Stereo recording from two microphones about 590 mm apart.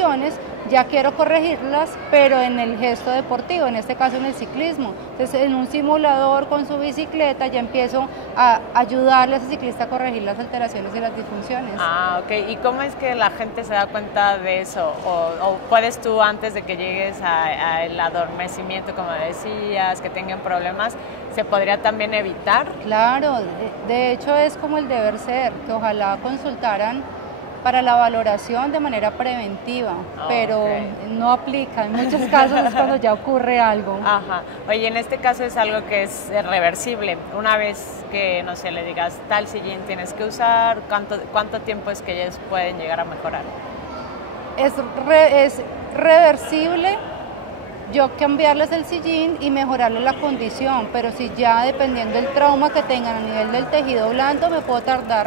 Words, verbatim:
Ya quiero corregirlas, pero en el gesto deportivo, en este caso en el ciclismo. Entonces, en un simulador con su bicicleta ya empiezo a ayudarle a ese ciclista a corregir las alteraciones y las disfunciones. Ah, ok. ¿Y cómo es que la gente se da cuenta de eso? ¿O, o puedes tú, antes de que llegues al adormecimiento, como decías, que tengan problemas, se podría también evitar? Claro, de, de hecho es como el deber ser, que ojalá consultaran para la valoración de manera preventiva, oh, pero okay. no aplica, en muchos casos es cuando ya ocurre algo. Ajá. Oye, en este caso es algo que es reversible, una vez que, no sé, le digas tal sillín tienes que usar, ¿cuánto, cuánto tiempo es que ellos pueden llegar a mejorar? Es, re, es reversible yo cambiarles el sillín y mejorarles la condición, pero si ya dependiendo del trauma que tengan a nivel del tejido blando me puedo tardar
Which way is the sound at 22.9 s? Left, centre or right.
Right.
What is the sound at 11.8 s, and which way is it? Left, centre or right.
A woman's voice, left.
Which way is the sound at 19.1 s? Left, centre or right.
Left.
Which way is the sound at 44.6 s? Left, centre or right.
Right.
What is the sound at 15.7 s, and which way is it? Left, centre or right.
Speech, left.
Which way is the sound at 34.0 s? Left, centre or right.
Left.